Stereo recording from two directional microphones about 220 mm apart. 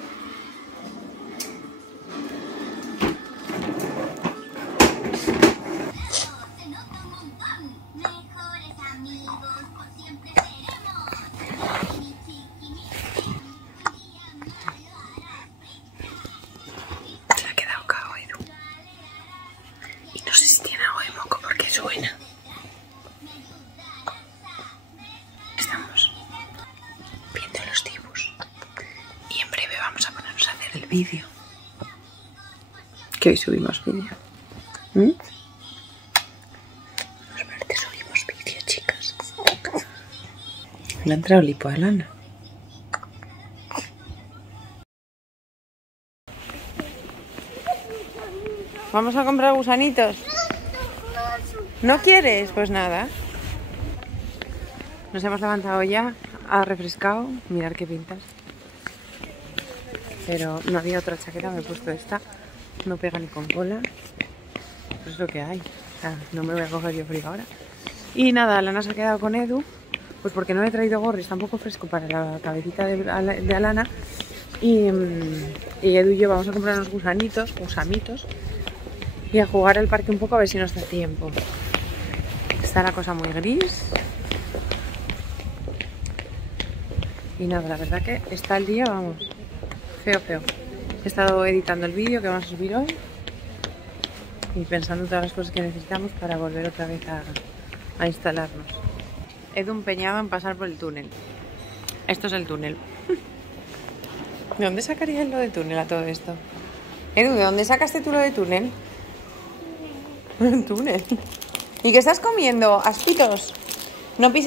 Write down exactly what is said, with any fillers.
Buena. Estamos viendo los dibujos y en breve vamos a ponernos a hacer el vídeo, que hoy subimos vídeo. ¿Mm? Nos parece subimos vídeo, chicas. Le ha entrado lipo a Lana. Vamos a comprar gusanitos. ¿No quieres? Pues nada. Nos hemos levantado ya, ha refrescado. Mirad qué pintas. Pero no había otra chaqueta, me he puesto esta. No pega ni con cola. Pues es lo que hay. O sea, no me voy a coger yo frío ahora. Y nada, Lana se ha quedado con Edu. Pues porque no le he traído gorro, está un poco fresco para la cabecita de, de Alana. Y, y Edu y yo vamos a comprar unos gusanitos, gusamitos. Y a jugar al parque un poco a ver si nos da tiempo. Está la cosa muy gris. Y nada, la verdad que está el día, vamos, feo, feo. He estado editando el vídeo que vamos a subir hoy. Y pensando en todas las cosas que necesitamos para volver otra vez a, a instalarnos. Edu empeñado en pasar por el túnel. Esto es el túnel. ¿De dónde sacaría él lo de túnel a todo esto? Edu, ¿de dónde sacaste tú lo de túnel? Un túnel. ¿Y qué estás comiendo? Aspitos. No pises.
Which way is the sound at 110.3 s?
10° left (ahead or behind).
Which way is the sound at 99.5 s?
10° left (ahead or behind).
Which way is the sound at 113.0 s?
25° left (ahead or behind).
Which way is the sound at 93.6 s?
20° left (ahead or behind).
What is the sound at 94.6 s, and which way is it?
Speech, 5° left (ahead or behind).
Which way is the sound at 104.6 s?
5° left (ahead or behind).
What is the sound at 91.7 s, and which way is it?
Speech, 5° left (ahead or behind).